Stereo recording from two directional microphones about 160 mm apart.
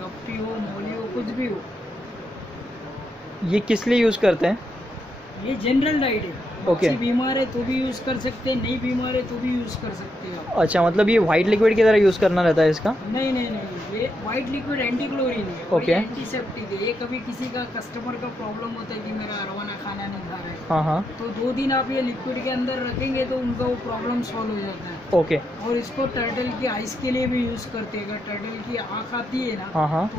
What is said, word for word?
कपटी हो, मोली हो, कुछ भी हो। ये किस लिए यूज़ करते हैं? ये जनरल डाइट है। Okay okay. बीमार है तो भी यूज़ कर सकते हैं, नहीं बीमार है तो भी यूज़ कर सकते हैं आप। अच्छा, मतलब ये वाइट लिक्विड की तरह यूज़ करना रहता है इसका? नहीं नहीं नहीं, ये वाइट लिक्विड एंटी क्लोरीन है। Okay okay. एंटीसेप्टिक है। ये कभी किसी का कस्टमर का प्रॉब्लम होता है कि मेरा रवाना खाना नहीं खा रहा है, हाँ हाँ, तो दो दिन आप ये लिक्विड के अंदर रखेंगे तो उनका वो प्रॉब्लम सॉल्व हो जाता है। Okay okay. और इसको टर्टल की आइस के लिए भी यूज़ करते हैं। अगर टर्टल की आँख आती है ना, हाँ हाँ,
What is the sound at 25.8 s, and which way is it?
Speech, 20° left (ahead or behind).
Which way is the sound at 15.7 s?
5° left (ahead or behind).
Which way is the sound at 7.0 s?
25° left (ahead or behind).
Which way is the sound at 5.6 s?
35° left (ahead or behind).